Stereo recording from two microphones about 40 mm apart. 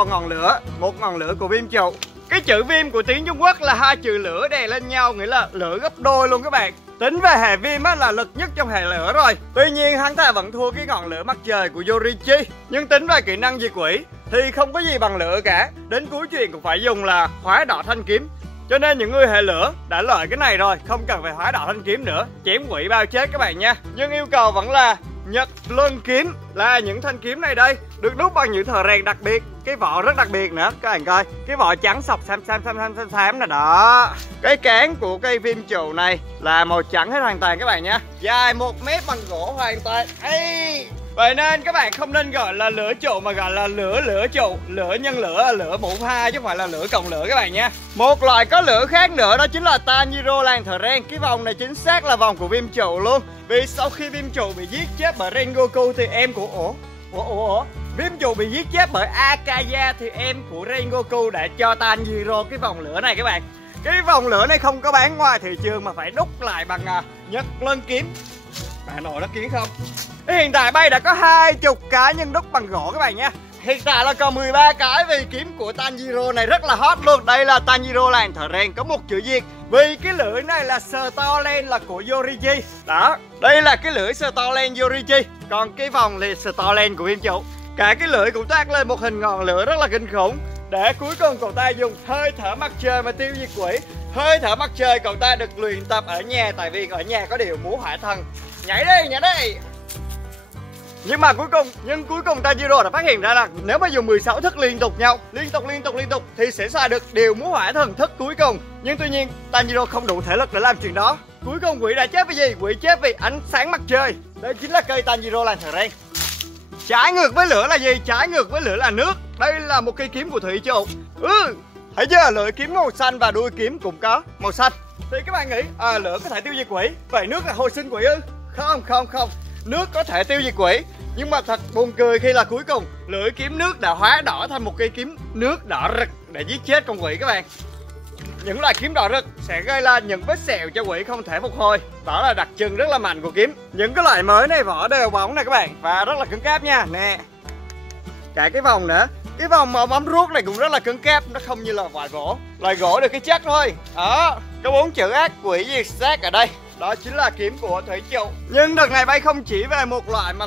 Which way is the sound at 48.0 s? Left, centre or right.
Centre.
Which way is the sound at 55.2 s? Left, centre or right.
Right.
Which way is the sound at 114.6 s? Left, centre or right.
Right.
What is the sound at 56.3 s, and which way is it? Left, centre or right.
Speech, right.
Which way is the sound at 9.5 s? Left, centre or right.
Right.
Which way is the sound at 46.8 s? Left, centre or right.
Centre.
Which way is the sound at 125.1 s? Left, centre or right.
Right.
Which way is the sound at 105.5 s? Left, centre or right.
Right.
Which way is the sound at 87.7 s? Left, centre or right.
Centre.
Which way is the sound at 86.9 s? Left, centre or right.
Right.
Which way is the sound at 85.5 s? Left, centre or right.
Left.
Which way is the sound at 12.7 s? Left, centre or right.
Right.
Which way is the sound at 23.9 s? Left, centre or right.
Right.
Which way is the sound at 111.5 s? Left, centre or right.
Right.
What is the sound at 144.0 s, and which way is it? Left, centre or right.
Speech, right.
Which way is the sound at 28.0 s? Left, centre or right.
Right.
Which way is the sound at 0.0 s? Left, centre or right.
Left.